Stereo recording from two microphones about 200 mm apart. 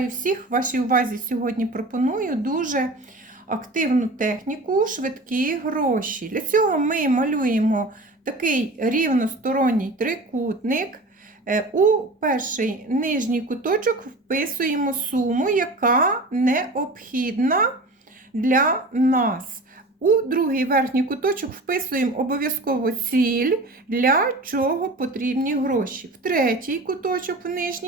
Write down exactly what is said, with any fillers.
Всіх вашій увазі сьогодні пропоную дуже активну техніку швидкі гроші. Для цього ми малюємо такий рівносторонній трикутник. У перший нижній куточок вписуємо суму, яка необхідна для нас. У другий верхній куточок вписуємо обов'язково ціль, для чого потрібні гроші. В третій куточок, в нижній,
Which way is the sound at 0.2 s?
40° right (ahead or behind).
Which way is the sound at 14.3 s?
45° right (ahead or behind).